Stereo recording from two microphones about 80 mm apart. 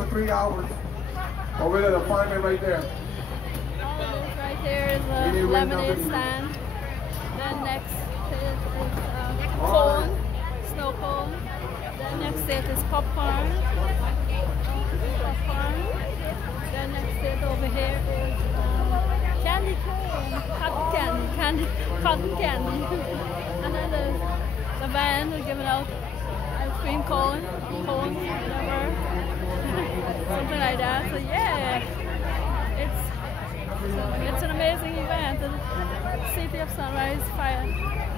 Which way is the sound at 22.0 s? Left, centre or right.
Centre.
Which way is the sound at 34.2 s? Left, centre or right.
Centre.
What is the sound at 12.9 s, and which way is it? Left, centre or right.
Speech, left.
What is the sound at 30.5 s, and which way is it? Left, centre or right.
Speech, centre.